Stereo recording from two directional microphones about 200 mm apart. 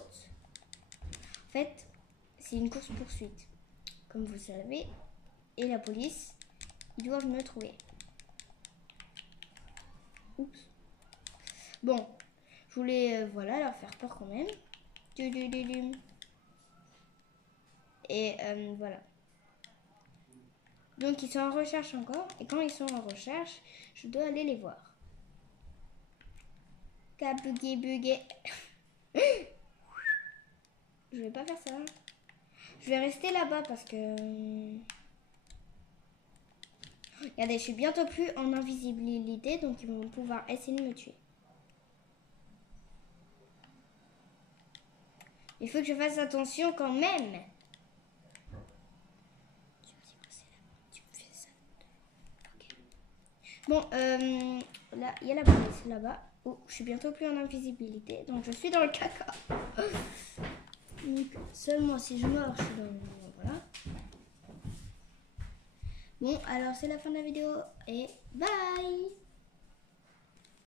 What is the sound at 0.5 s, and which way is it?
Typing, 60° left (ahead or behind).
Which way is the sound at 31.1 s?
55° left (ahead or behind).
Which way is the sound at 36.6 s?
60° left (ahead or behind).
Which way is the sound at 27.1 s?
55° left (ahead or behind).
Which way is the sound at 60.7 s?
55° left (ahead or behind).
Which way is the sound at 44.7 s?
55° left (ahead or behind).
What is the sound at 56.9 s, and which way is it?
A child's voice, 55° left (ahead or behind).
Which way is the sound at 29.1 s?
55° left (ahead or behind).